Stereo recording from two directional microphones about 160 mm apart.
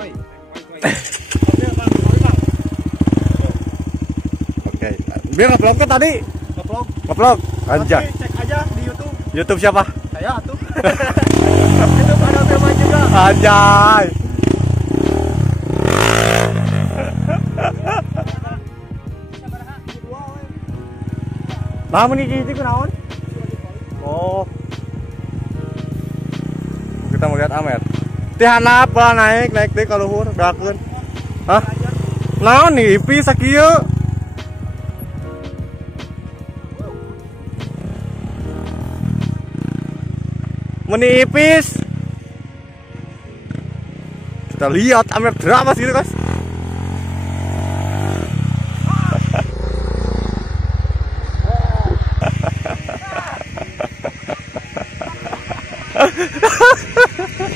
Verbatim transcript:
Oke, biar nge-vlog ke tadi? Nge-vlog. Nge-vlog. Anjay. Cek aja di YouTube. YouTube siapa? Saya tuh. YouTube ada Firman juga. Anjay. Nah, meni hiji kunaon? Oh. Kita mau lihat Amer. Teh handap bala naik, naik teh ka luhur, beakeun. Hah? Naon nih ipi sakieu? Meni ipis. Kita lihat Amer drama gitu, guys.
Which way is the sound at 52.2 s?
5° right (ahead or behind).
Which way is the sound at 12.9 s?
Centre (ahead or behind).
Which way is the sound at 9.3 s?
Centre (ahead or behind).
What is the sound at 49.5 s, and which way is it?
Vehicle, 15° left (ahead or behind).